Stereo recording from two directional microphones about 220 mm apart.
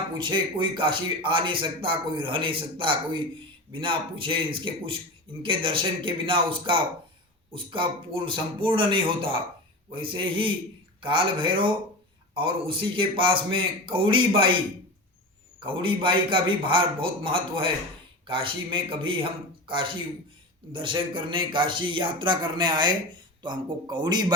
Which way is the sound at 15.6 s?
25° right (ahead or behind).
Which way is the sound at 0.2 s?
20° right (ahead or behind).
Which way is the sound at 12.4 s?
25° right (ahead or behind).